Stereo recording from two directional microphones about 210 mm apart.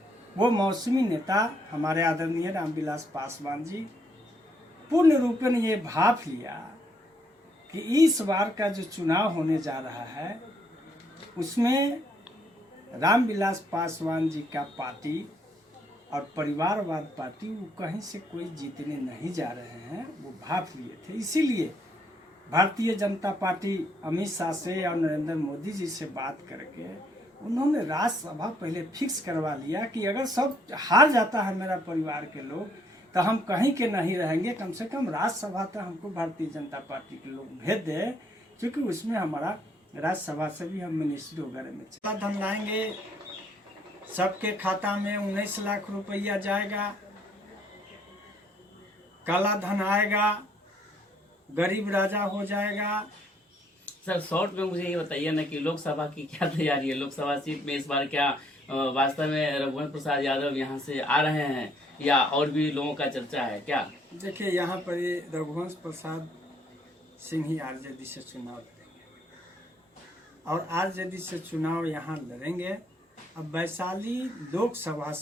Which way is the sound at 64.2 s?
10° right (ahead or behind).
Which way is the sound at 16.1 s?
15° right (ahead or behind).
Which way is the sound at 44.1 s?
10° right (ahead or behind).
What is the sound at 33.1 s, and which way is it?
Speech, 15° right (ahead or behind).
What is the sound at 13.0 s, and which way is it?
Speech, 15° right (ahead or behind).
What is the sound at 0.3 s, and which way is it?
Speech, 20° right (ahead or behind).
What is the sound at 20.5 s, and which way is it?
Speech, 15° right (ahead or behind).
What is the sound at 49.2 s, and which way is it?
Speech, 10° right (ahead or behind).